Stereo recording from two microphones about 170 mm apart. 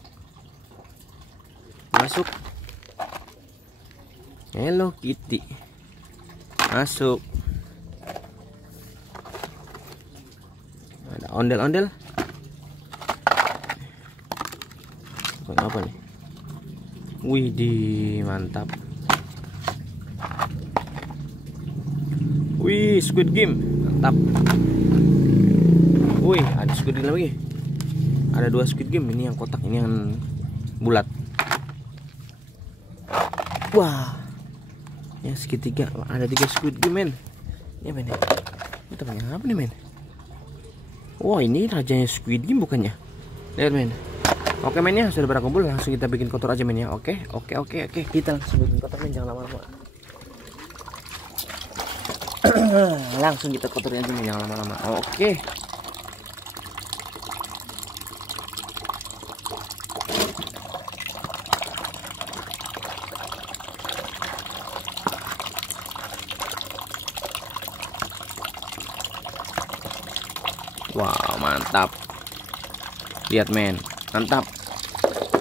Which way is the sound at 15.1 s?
10° left (ahead or behind).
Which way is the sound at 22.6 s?
10° left (ahead or behind).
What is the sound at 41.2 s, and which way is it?
Speech, 10° left (ahead or behind).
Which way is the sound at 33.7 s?
15° left (ahead or behind).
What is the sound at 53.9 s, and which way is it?
Speech, 15° left (ahead or behind).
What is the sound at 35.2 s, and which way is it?
Speech, 10° left (ahead or behind).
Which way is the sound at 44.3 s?
Centre (ahead or behind).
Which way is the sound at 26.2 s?
10° left (ahead or behind).